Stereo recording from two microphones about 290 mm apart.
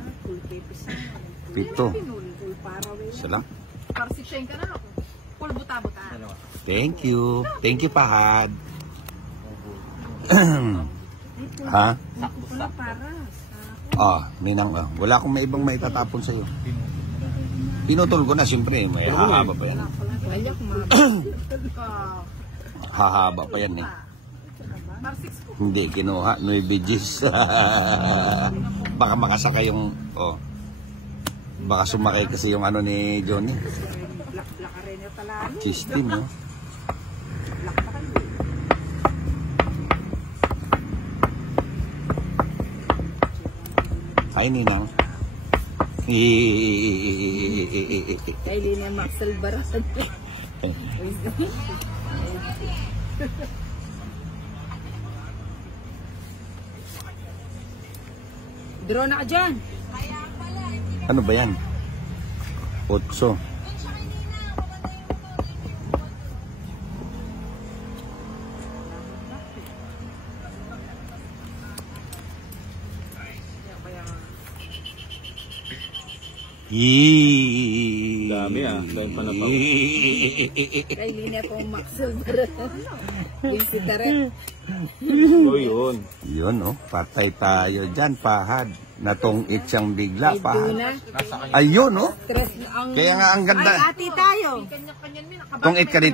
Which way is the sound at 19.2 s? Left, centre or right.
Right.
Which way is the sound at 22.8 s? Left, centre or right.
Centre.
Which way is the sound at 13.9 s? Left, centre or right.
Centre.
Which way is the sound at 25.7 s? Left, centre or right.
Centre.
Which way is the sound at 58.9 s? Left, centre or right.
Left.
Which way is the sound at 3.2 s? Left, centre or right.
Centre.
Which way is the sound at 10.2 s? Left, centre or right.
Centre.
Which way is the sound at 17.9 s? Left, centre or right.
Right.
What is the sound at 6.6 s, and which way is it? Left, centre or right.
Speech, centre.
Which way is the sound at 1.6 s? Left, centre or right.
Centre.